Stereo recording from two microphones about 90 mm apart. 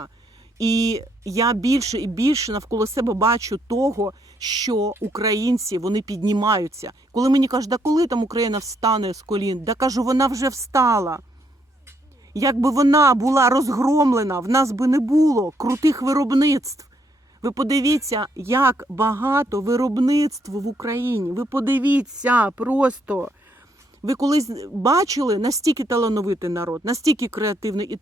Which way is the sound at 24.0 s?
40° right (ahead or behind).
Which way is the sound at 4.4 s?
50° right (ahead or behind).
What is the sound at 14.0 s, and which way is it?
Speech, 30° right (ahead or behind).